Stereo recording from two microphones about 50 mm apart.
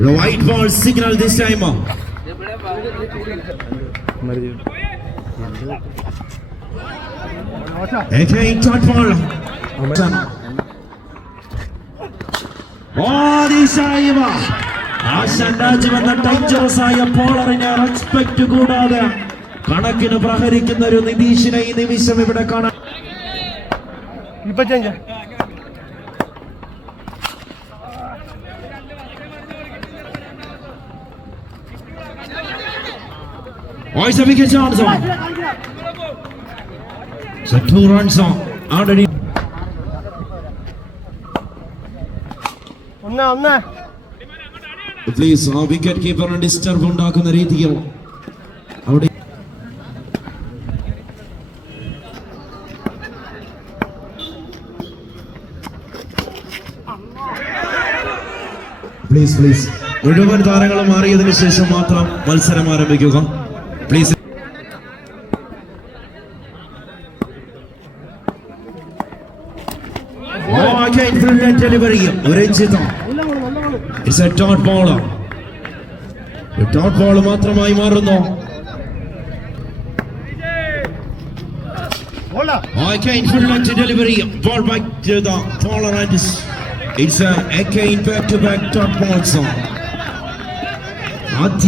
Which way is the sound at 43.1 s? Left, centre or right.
Left.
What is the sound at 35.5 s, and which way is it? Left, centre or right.
Run, centre.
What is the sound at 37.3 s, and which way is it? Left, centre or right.
Speech, left.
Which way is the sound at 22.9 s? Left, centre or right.
Centre.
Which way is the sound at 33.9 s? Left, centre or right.
Left.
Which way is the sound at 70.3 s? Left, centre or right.
Left.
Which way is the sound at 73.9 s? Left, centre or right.
Left.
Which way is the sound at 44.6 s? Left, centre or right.
Centre.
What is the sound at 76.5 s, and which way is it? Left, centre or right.
A man's voice, left.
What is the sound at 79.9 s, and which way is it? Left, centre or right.
Chop, centre.